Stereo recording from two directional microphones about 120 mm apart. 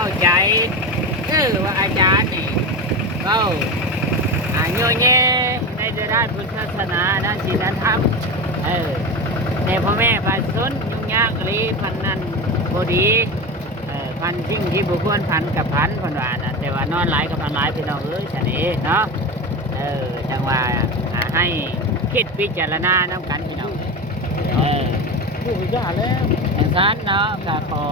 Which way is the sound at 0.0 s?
30° right (ahead or behind).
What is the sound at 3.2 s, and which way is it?
Vehicle, 35° right (ahead or behind).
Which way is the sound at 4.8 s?
25° right (ahead or behind).